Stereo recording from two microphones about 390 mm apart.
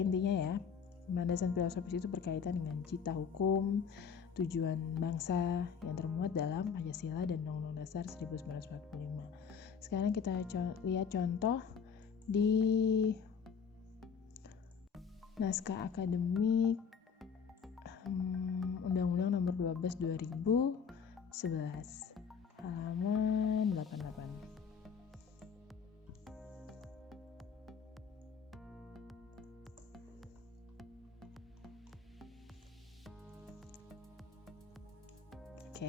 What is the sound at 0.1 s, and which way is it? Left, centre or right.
Speech, left.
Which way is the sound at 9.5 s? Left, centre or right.
Left.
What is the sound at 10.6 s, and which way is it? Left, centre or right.
Speech, left.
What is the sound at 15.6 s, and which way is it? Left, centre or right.
Speech, left.